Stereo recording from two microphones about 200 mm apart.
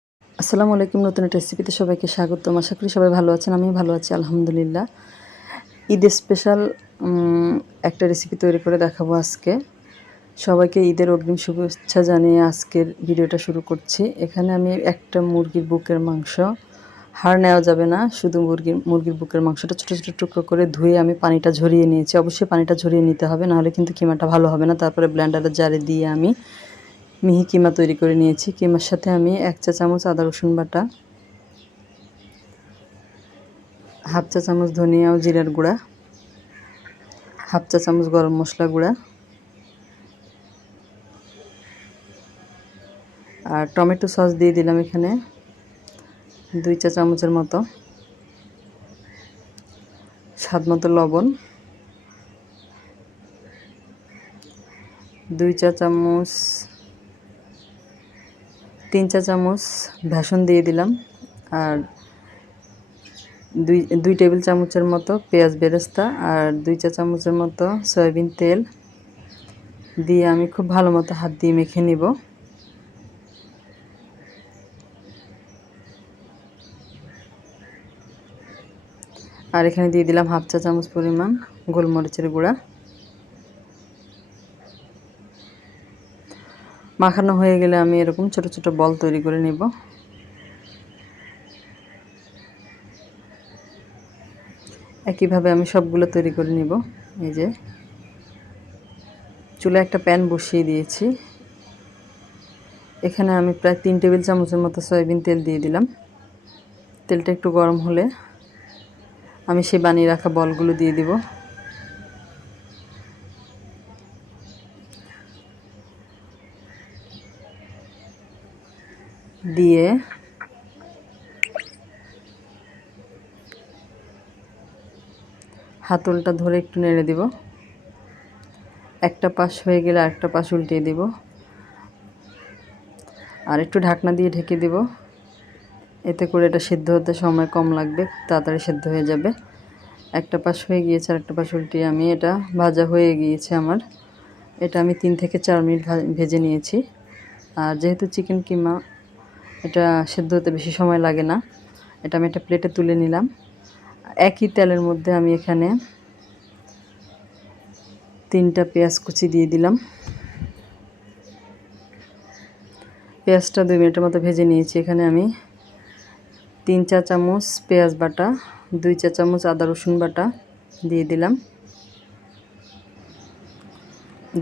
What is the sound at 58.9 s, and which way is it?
Speech, 10° right (ahead or behind).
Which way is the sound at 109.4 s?
15° right (ahead or behind).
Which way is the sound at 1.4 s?
5° left (ahead or behind).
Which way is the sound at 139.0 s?
Centre (ahead or behind).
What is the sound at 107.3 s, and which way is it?
A woman's voice, 15° right (ahead or behind).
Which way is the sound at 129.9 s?
Centre (ahead or behind).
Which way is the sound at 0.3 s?
10° right (ahead or behind).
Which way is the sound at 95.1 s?
10° right (ahead or behind).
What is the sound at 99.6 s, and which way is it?
A woman's voice, 15° right (ahead or behind).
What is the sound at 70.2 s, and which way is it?
A woman's voice, 10° right (ahead or behind).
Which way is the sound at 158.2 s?
10° right (ahead or behind).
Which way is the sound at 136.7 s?
15° right (ahead or behind).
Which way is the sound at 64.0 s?
15° right (ahead or behind).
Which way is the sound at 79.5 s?
15° right (ahead or behind).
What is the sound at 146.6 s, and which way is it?
Speech, centre (ahead or behind).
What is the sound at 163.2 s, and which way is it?
Speech, 5° left (ahead or behind).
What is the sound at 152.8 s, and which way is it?
Speech, 5° right (ahead or behind).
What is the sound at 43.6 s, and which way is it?
Speech, 10° right (ahead or behind).